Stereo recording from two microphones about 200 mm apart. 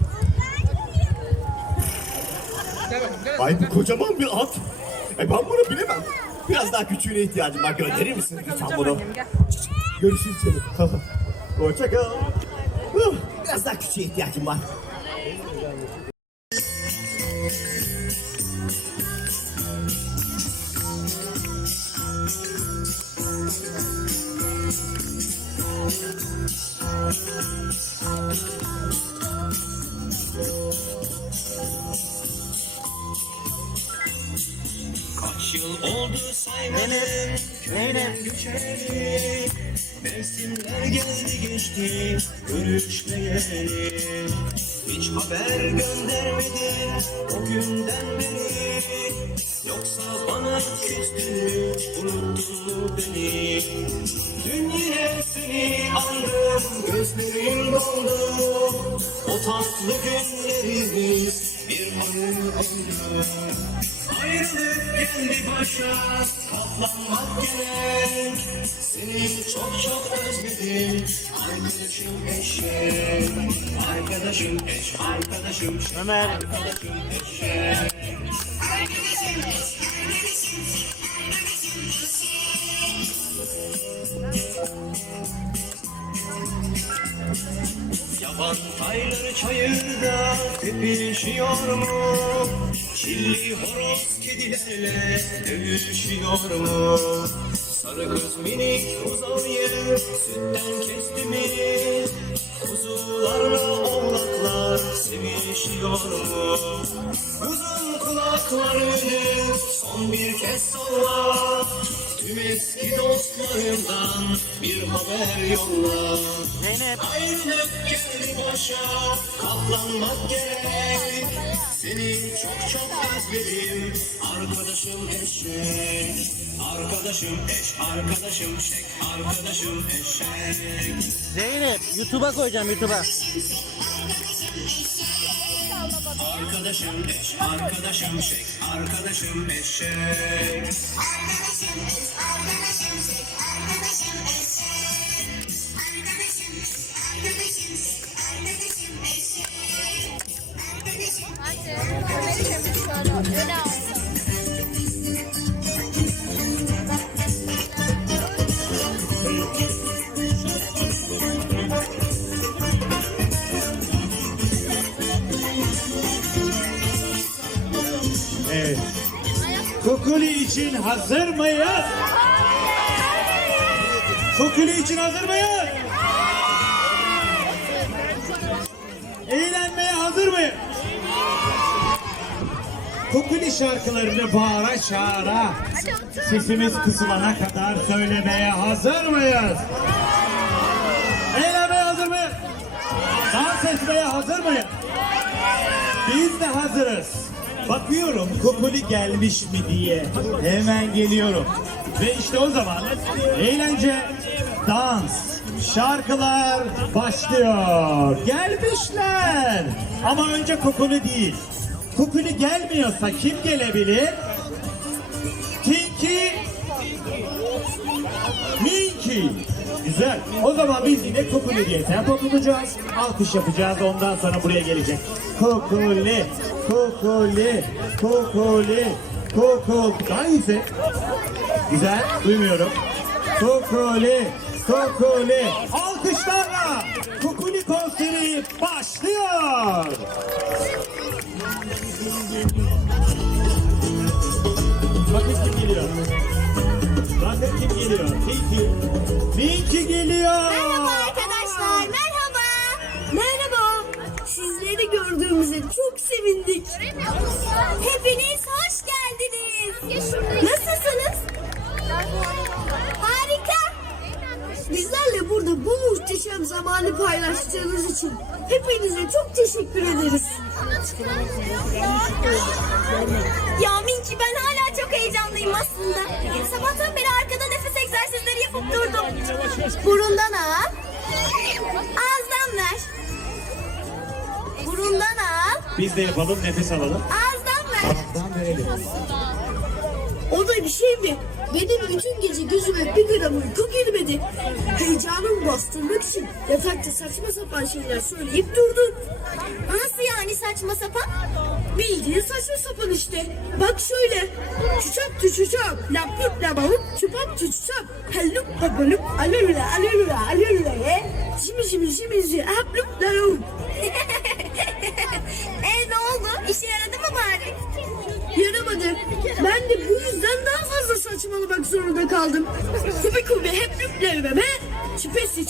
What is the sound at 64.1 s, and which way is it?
Music, 60° right (ahead or behind).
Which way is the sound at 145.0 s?
50° left (ahead or behind).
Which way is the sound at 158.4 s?
15° left (ahead or behind).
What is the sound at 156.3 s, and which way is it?
Music, 30° left (ahead or behind).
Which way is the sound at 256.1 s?
15° left (ahead or behind).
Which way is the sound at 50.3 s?
30° left (ahead or behind).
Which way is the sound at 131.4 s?
15° left (ahead or behind).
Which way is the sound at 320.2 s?
10° left (ahead or behind).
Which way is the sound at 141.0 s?
15° left (ahead or behind).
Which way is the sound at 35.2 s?
30° left (ahead or behind).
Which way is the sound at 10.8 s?
15° left (ahead or behind).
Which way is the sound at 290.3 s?
30° left (ahead or behind).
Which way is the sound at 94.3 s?
65° left (ahead or behind).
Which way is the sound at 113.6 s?
30° left (ahead or behind).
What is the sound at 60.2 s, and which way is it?
Music, 15° right (ahead or behind).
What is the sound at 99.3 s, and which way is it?
Music, 15° left (ahead or behind).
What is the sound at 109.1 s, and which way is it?
Music, 45° right (ahead or behind).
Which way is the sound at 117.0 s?
30° left (ahead or behind).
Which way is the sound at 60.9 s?
30° right (ahead or behind).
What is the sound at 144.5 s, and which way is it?
Music, 30° left (ahead or behind).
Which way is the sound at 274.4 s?
5° left (ahead or behind).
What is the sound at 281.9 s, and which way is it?
Music, 5° left (ahead or behind).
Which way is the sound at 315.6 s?
15° left (ahead or behind).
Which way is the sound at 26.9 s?
15° left (ahead or behind).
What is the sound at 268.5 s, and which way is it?
A woman's voice, 15° left (ahead or behind).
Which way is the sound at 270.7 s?
60° right (ahead or behind).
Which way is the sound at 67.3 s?
15° right (ahead or behind).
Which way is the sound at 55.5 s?
5° left (ahead or behind).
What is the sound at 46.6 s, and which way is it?
Music, 15° left (ahead or behind).